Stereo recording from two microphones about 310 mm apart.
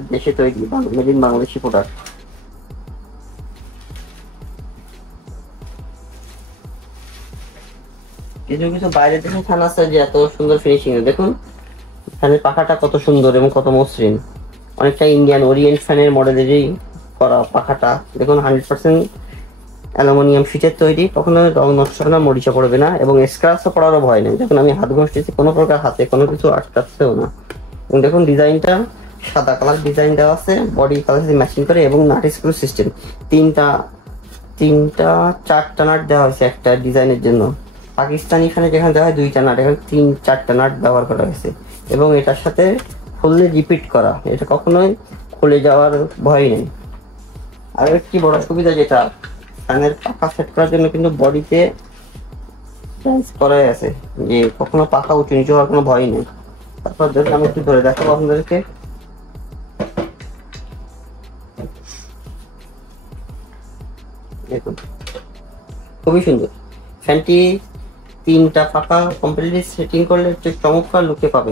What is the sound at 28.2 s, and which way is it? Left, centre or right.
Speech, centre.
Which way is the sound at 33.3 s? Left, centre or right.
Centre.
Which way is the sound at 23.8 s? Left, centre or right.
Centre.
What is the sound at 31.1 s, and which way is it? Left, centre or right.
Speech, centre.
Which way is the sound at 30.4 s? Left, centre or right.
Left.